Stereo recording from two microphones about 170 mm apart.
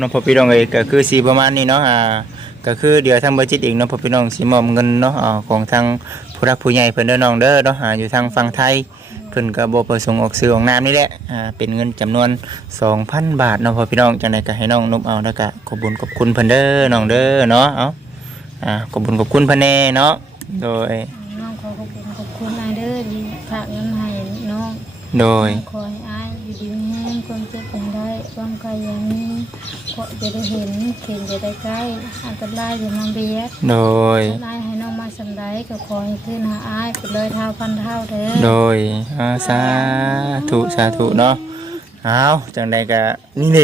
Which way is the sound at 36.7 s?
15° left (ahead or behind).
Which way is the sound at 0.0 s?
5° left (ahead or behind).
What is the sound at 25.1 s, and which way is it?
Speech, 5° right (ahead or behind).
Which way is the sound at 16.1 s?
10° right (ahead or behind).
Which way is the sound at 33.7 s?
10° right (ahead or behind).